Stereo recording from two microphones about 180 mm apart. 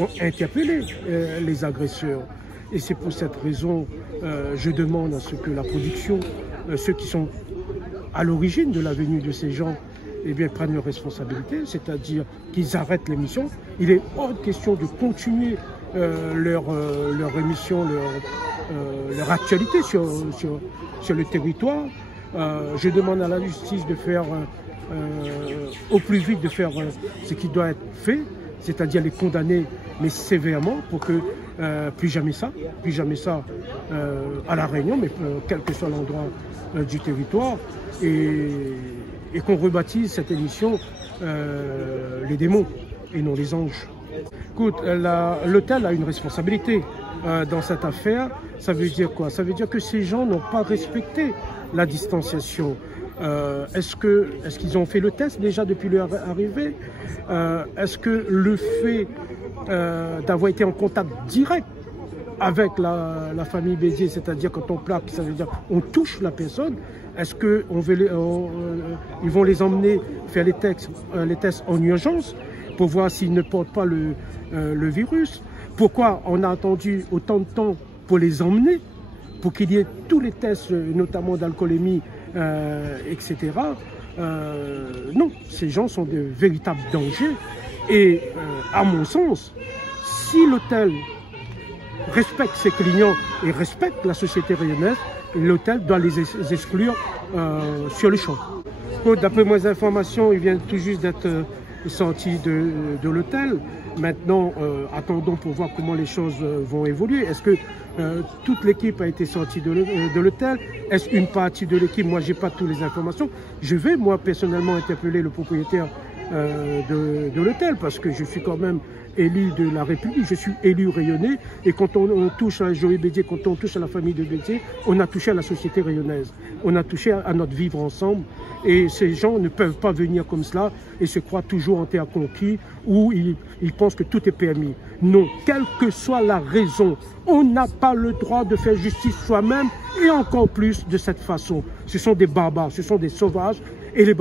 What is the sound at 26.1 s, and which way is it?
A man's voice, 5° right (ahead or behind).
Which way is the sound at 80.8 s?
10° right (ahead or behind).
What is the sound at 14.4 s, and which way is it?
A man's voice, centre (ahead or behind).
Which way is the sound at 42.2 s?
5° right (ahead or behind).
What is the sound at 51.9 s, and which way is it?
A man's voice, 15° left (ahead or behind).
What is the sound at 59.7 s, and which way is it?
Speech, 15° right (ahead or behind).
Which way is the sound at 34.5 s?
Centre (ahead or behind).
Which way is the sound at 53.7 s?
5° right (ahead or behind).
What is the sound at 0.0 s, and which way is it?
A man's voice, 5° right (ahead or behind).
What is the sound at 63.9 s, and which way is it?
Speech, 20° left (ahead or behind).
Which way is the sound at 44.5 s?
5° right (ahead or behind).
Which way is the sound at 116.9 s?
15° right (ahead or behind).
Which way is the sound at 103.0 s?
10° right (ahead or behind).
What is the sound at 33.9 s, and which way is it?
A man's voice, 15° right (ahead or behind).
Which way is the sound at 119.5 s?
10° right (ahead or behind).